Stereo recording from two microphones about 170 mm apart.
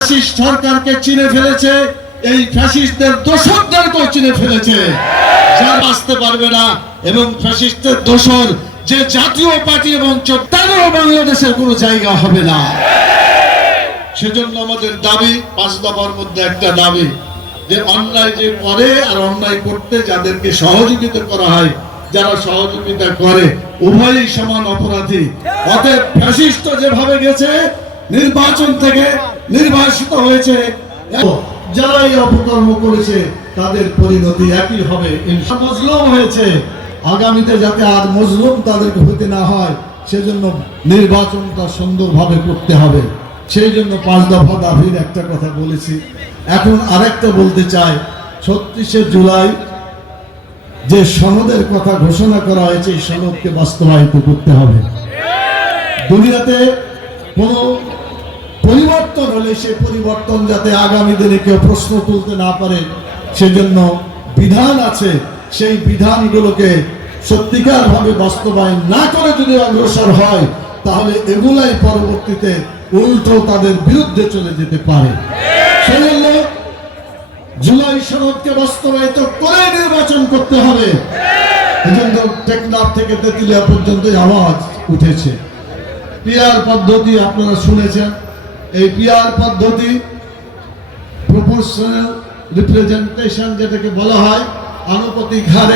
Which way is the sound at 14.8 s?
45° right (ahead or behind).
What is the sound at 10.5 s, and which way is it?
A man's voice, 15° right (ahead or behind).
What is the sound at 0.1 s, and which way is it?
Speech, 85° right.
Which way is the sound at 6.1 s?
40° right (ahead or behind).